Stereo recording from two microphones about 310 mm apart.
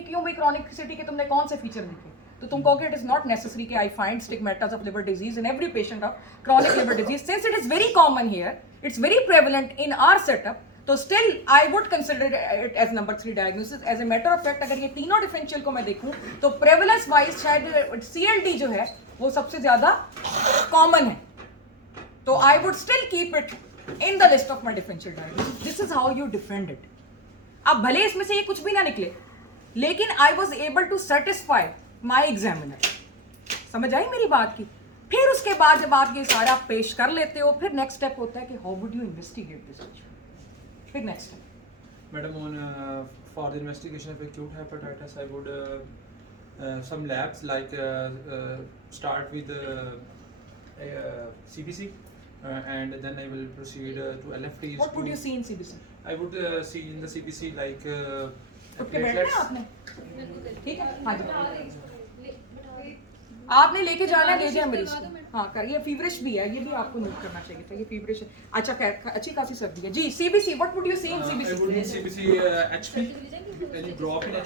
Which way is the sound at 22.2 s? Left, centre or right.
Centre.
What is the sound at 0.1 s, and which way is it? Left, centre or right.
Speech, centre.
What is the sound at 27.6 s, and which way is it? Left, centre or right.
A woman's voice, centre.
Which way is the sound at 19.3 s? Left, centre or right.
Centre.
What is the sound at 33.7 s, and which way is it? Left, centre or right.
A woman's voice, centre.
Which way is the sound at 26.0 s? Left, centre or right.
Centre.